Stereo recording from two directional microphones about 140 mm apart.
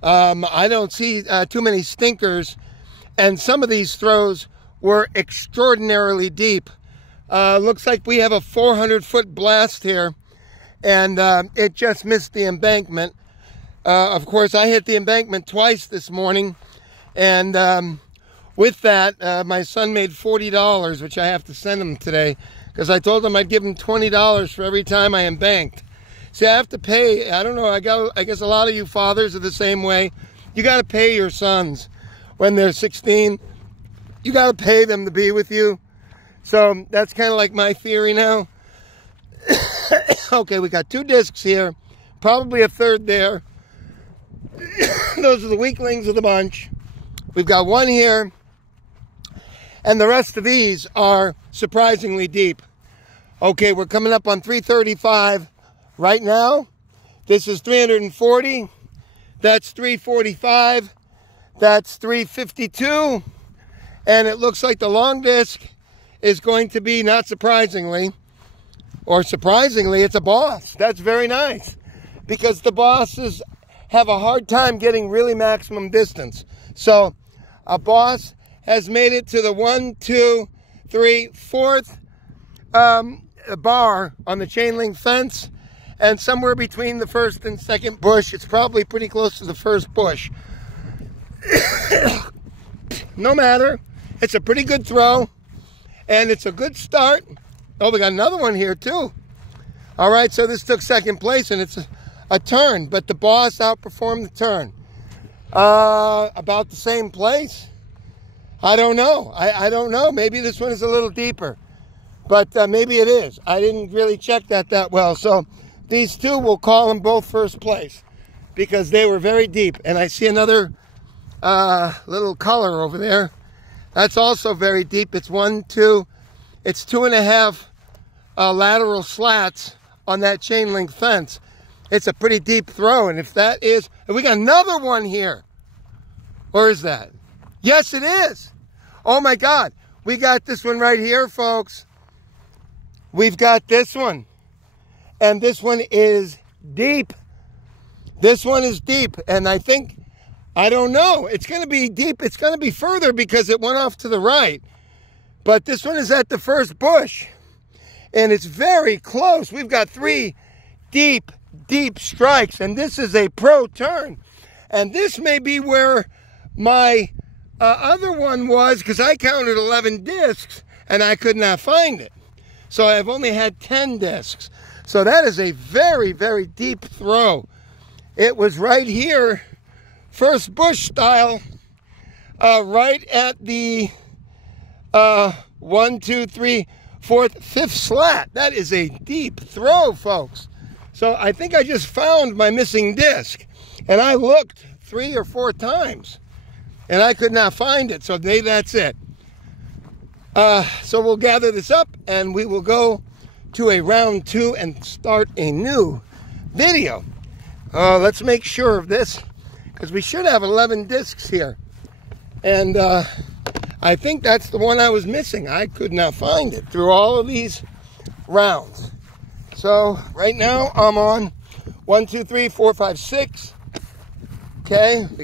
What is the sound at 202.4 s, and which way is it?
Speech, 55° right (ahead or behind).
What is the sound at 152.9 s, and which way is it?
Speech, 75° right (ahead or behind).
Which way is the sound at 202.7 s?
40° right (ahead or behind).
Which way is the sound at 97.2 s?
75° right (ahead or behind).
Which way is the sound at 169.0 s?
90° right.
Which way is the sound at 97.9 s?
40° right (ahead or behind).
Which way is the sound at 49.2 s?
35° right (ahead or behind).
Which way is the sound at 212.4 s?
40° right (ahead or behind).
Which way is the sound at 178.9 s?
70° right (ahead or behind).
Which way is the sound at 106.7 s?
25° right (ahead or behind).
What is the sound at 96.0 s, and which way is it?
Speech, 60° right (ahead or behind).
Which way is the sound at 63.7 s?
25° right (ahead or behind).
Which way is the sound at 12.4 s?
35° right (ahead or behind).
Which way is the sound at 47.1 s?
40° right (ahead or behind).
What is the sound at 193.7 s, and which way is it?
Speech, 50° right (ahead or behind).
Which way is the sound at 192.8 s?
80° right.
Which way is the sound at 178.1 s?
25° right (ahead or behind).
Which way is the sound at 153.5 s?
30° right (ahead or behind).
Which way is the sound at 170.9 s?
90° right.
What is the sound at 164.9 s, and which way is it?
Speech, 65° right (ahead or behind).